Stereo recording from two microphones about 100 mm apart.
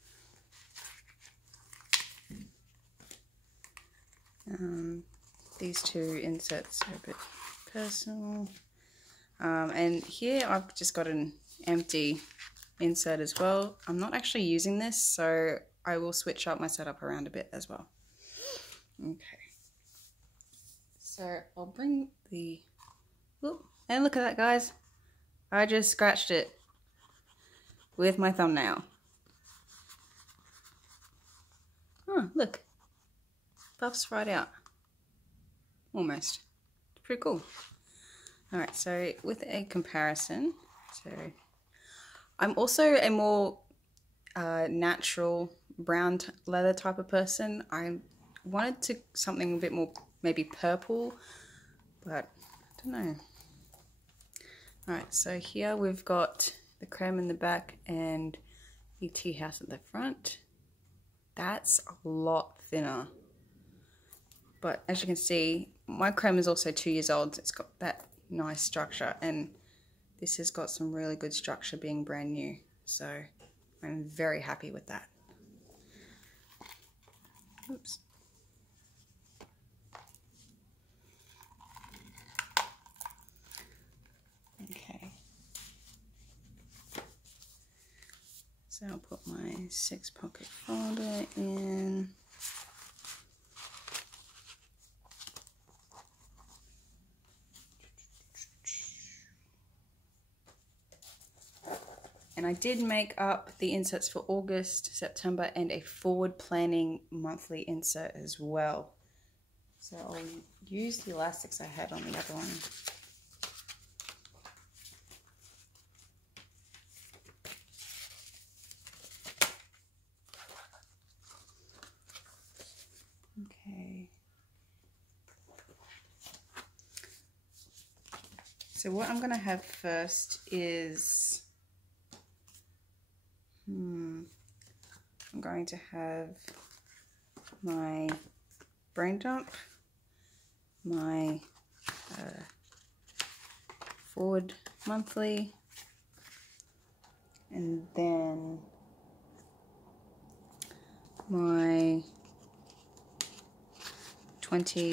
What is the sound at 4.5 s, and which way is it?
Speech, 5° right (ahead or behind).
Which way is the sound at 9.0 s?
5° right (ahead or behind).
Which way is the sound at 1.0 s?
Centre (ahead or behind).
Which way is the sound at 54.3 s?
5° left (ahead or behind).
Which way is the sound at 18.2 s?
15° left (ahead or behind).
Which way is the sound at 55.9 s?
10° left (ahead or behind).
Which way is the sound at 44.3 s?
Centre (ahead or behind).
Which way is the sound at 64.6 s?
10° left (ahead or behind).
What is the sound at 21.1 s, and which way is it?
Speech, 40° right (ahead or behind).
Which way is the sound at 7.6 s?
5° left (ahead or behind).